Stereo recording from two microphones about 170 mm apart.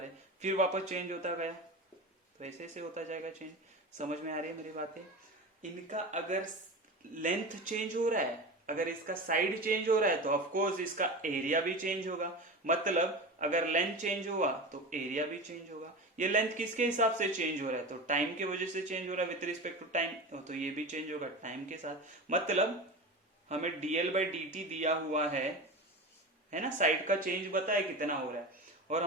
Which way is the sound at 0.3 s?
40° right (ahead or behind).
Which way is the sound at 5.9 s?
45° right (ahead or behind).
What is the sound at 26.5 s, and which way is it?
Speech, 45° right (ahead or behind).